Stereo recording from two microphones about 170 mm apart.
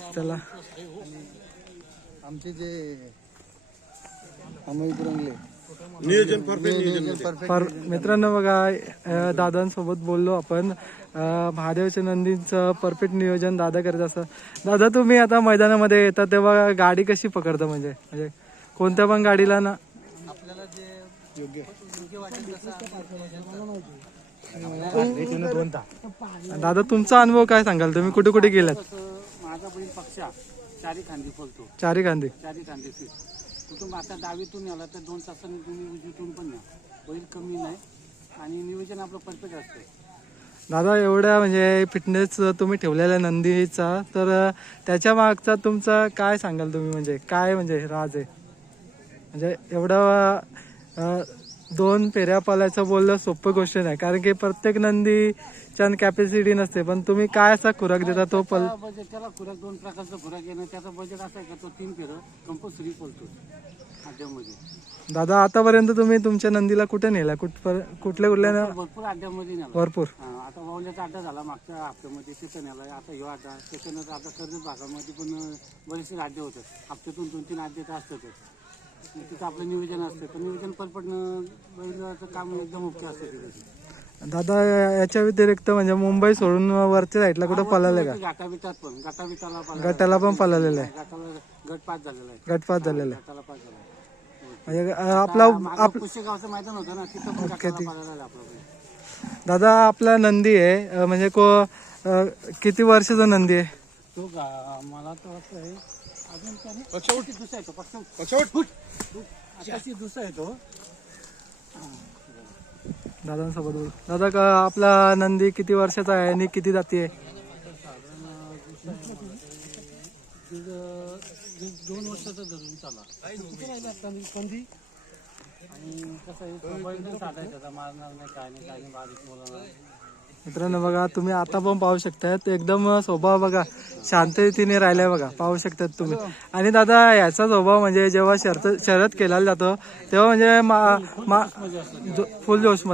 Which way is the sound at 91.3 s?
15° right (ahead or behind).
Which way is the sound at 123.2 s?
55° left (ahead or behind).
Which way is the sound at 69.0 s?
15° right (ahead or behind).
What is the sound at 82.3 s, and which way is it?
Speech, 15° left (ahead or behind).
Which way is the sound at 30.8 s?
10° right (ahead or behind).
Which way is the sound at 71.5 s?
15° left (ahead or behind).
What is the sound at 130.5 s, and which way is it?
Speech, 10° left (ahead or behind).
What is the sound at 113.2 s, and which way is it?
Speech, 10° left (ahead or behind).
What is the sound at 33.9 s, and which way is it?
Speech, 10° left (ahead or behind).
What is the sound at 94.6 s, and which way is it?
Speech, 15° left (ahead or behind).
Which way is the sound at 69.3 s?
15° left (ahead or behind).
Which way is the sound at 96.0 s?
15° right (ahead or behind).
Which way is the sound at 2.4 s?
30° right (ahead or behind).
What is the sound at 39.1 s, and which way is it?
Speech, 15° left (ahead or behind).